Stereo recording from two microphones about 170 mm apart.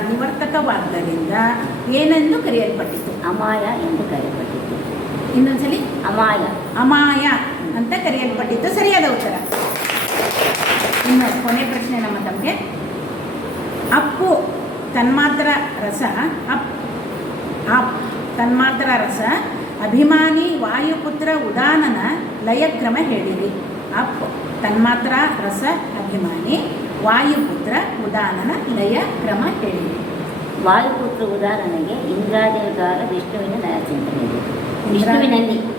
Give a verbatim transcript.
ನಿವರ್ತಕವಾದ್ದರಿಂದ ಏನೆಂದು ಕರೆಯಲ್ಪಟ್ಟಿತು? ಅಮಾಯ ಎಂದು ಕರೆಯಲ್ಪಟ್ಟಿತು. ಇನ್ನೊಂದ್ಸಲಿ, ಅಮಾಯ ಅಮಾಯ ಅಂತ ಕರೆಯಲ್ಪಟ್ಟಿತ್ತು. ಸರಿಯಾದ ಉತ್ತರ. ಇನ್ನು ಕೊನೆ ಪ್ರಶ್ನೆ ನಮ್ಮ ತಮಗೆ. ಅಪ್ಪು ತನ್ಮಾತ್ರ ರಸ ಅಪ್ ಅಪ್ ತನ್ಮಾತ್ರ ರಸ ಅಭಿಮಾನಿ ವಾಯುಪುತ್ರ ಉದಾನನ ಲಯಕ್ರಮ ಹೇಳಿರಿ. ಅಪ್ ತನ್ಮಾತ್ರ ರಸ ಅಭಿಮಾನಿ ವಾಯುಪುತ್ರ ಉದಾನನ ಲಯ ಕ್ರಮ ಹೇಳಿರಿ. ವಾಯುಪುತ್ರ ಉದಾಹರಣೆಗೆ ಇಂದ್ರಾದಿಗಾರ ವಿಷ್ಣುವಿನ ಲಯ ಚಿಂತನೆ ಇದೆ. ವಿಷ್ಣುವಿನಲ್ಲಿ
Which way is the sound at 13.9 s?
15° left (ahead or behind).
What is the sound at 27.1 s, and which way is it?
A woman's voice, 15° left (ahead or behind).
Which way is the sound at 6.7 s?
15° left (ahead or behind).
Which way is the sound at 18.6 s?
15° left (ahead or behind).